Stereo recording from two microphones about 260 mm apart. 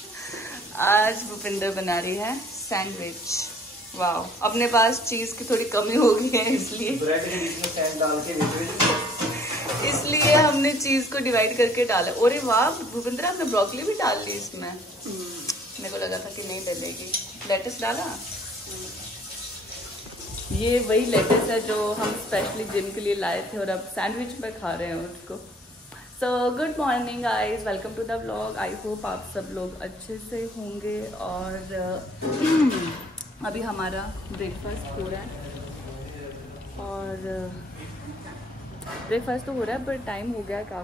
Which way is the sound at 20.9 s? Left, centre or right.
Centre.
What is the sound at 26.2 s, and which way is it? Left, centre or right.
A woman's voice, centre.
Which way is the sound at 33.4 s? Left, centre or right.
Centre.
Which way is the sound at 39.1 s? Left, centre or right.
Centre.